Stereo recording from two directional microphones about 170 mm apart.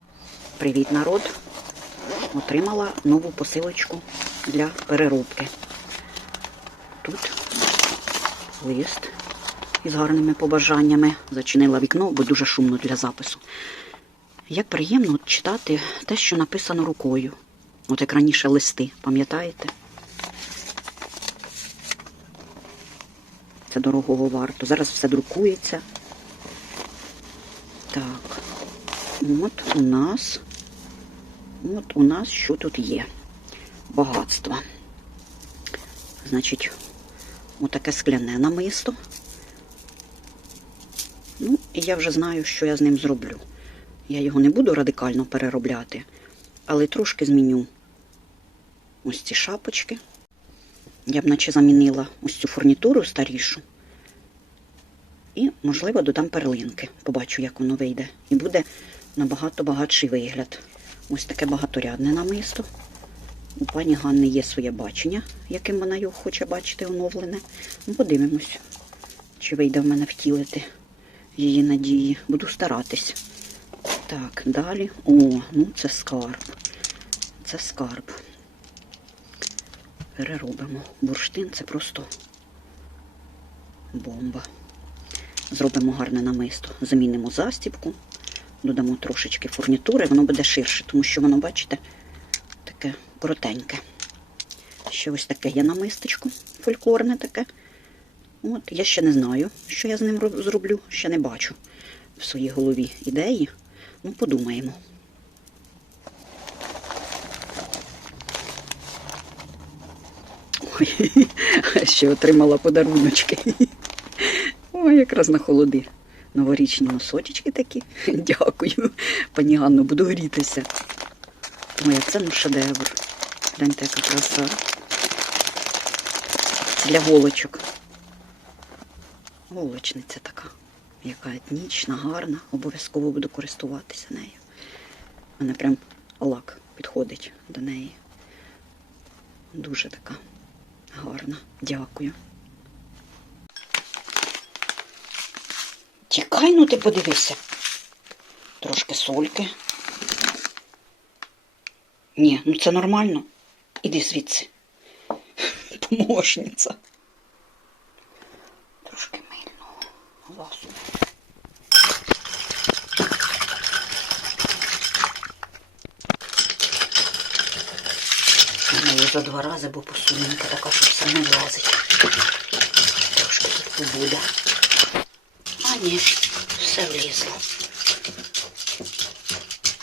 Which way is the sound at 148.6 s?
Centre (ahead or behind).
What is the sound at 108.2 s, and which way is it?
Crumpling, 5° right (ahead or behind).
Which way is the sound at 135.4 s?
Centre (ahead or behind).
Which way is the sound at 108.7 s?
10° left (ahead or behind).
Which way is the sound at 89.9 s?
5° right (ahead or behind).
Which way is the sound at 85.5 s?
5° right (ahead or behind).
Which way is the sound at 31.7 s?
10° right (ahead or behind).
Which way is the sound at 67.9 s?
10° right (ahead or behind).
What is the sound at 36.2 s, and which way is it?
Speech, 10° right (ahead or behind).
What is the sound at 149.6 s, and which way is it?
Crumpling, 30° left (ahead or behind).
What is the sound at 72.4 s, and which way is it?
Speech, 15° right (ahead or behind).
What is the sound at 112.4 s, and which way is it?
Speech, 5° right (ahead or behind).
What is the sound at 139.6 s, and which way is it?
Speech, 5° right (ahead or behind).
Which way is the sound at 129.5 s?
Centre (ahead or behind).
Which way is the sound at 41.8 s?
5° right (ahead or behind).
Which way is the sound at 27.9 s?
10° right (ahead or behind).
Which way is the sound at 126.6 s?
Centre (ahead or behind).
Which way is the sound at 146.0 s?
Centre (ahead or behind).